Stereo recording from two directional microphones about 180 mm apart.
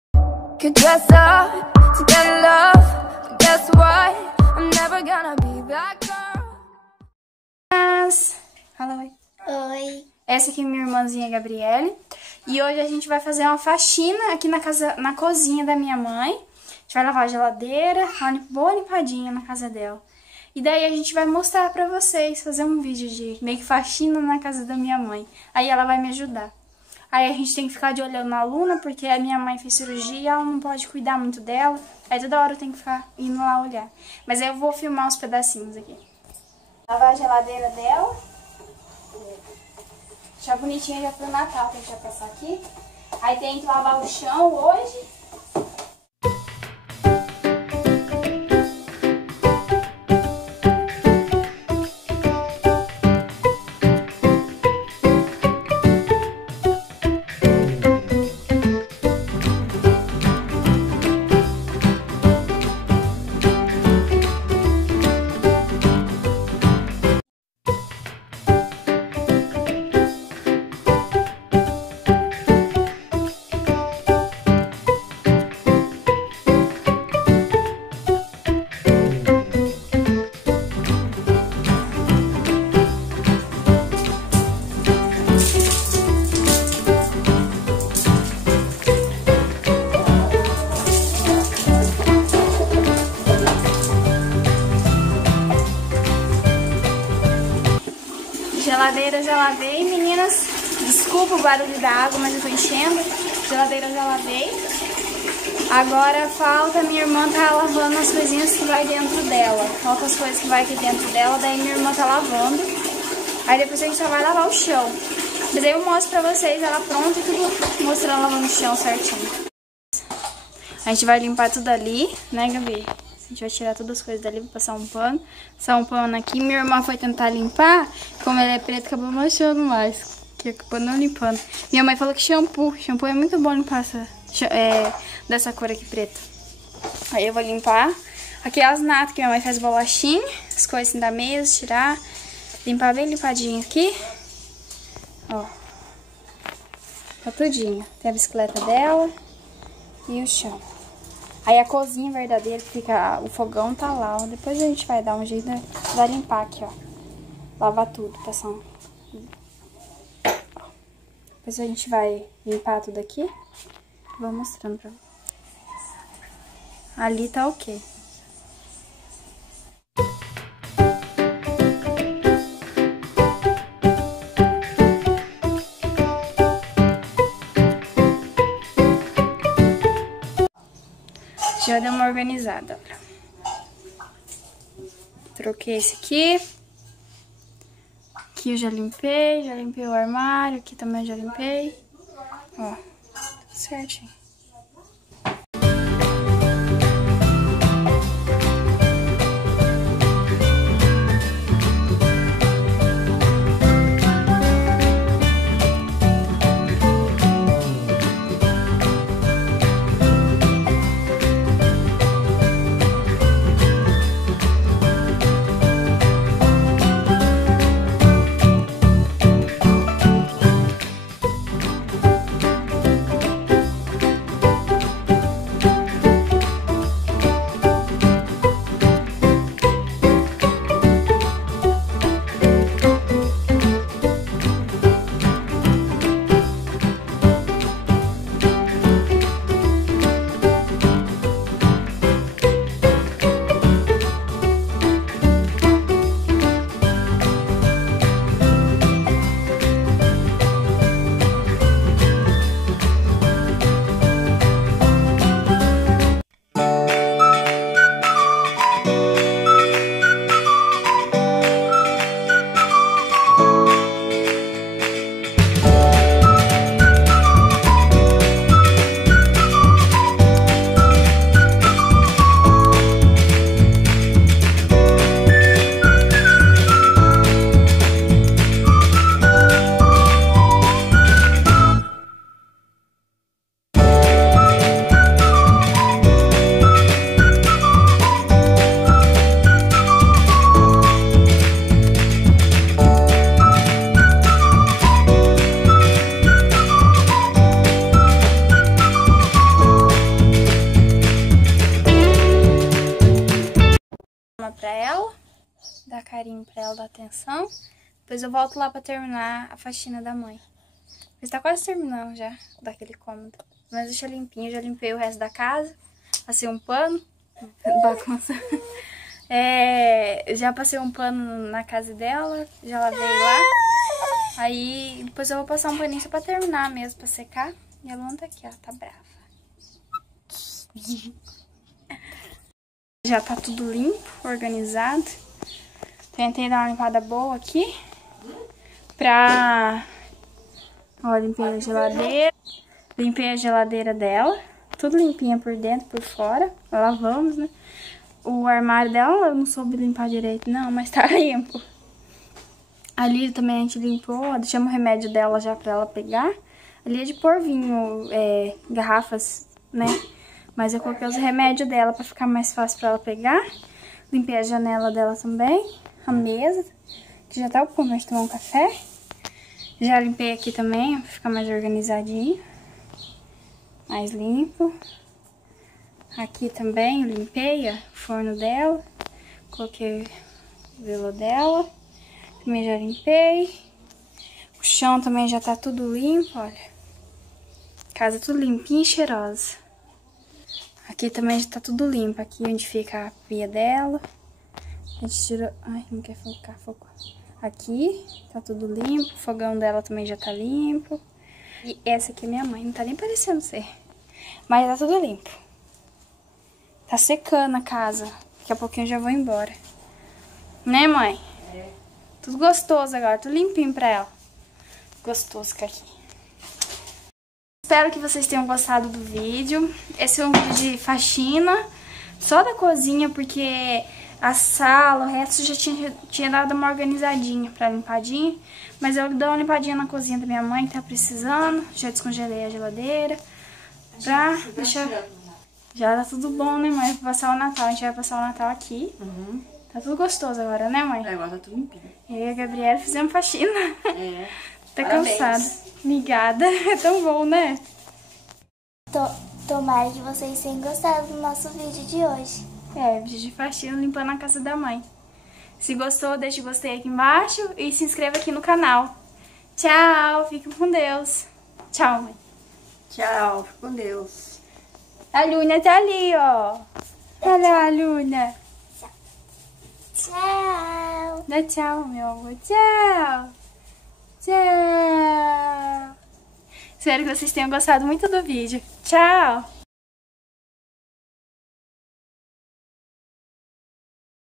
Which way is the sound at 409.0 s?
Centre (ahead or behind).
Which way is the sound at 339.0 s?
5° right (ahead or behind).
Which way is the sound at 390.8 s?
15° right (ahead or behind).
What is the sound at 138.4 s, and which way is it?
A woman's voice, 5° right (ahead or behind).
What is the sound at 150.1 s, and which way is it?
A woman's voice, 20° right (ahead or behind).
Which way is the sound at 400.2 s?
Centre (ahead or behind).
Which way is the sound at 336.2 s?
5° left (ahead or behind).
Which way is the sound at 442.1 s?
5° right (ahead or behind).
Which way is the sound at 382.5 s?
5° right (ahead or behind).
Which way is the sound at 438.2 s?
5° left (ahead or behind).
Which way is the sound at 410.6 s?
5° right (ahead or behind).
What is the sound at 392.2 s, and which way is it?
Speech, 15° right (ahead or behind).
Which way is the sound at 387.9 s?
10° right (ahead or behind).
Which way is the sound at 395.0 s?
15° right (ahead or behind).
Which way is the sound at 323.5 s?
15° right (ahead or behind).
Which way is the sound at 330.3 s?
20° right (ahead or behind).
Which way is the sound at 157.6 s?
15° right (ahead or behind).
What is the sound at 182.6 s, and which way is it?
Music, centre (ahead or behind).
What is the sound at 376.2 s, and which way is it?
A woman's voice, 15° right (ahead or behind).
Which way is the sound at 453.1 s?
5° right (ahead or behind).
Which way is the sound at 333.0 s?
5° right (ahead or behind).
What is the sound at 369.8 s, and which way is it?
Speech, 10° right (ahead or behind).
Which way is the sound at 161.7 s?
20° right (ahead or behind).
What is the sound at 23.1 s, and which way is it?
A woman's voice, 15° right (ahead or behind).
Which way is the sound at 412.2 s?
5° right (ahead or behind).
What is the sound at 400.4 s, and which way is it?
A woman's voice, 10° right (ahead or behind).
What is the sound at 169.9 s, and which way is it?
Music, centre (ahead or behind).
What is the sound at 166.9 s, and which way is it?
Speech, 5° right (ahead or behind).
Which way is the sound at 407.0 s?
20° right (ahead or behind).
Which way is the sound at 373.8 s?
10° right (ahead or behind).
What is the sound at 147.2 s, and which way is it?
A woman's voice, 20° right (ahead or behind).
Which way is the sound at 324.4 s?
5° right (ahead or behind).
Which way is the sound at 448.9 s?
15° right (ahead or behind).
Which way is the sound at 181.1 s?
5° right (ahead or behind).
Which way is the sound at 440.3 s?
5° left (ahead or behind).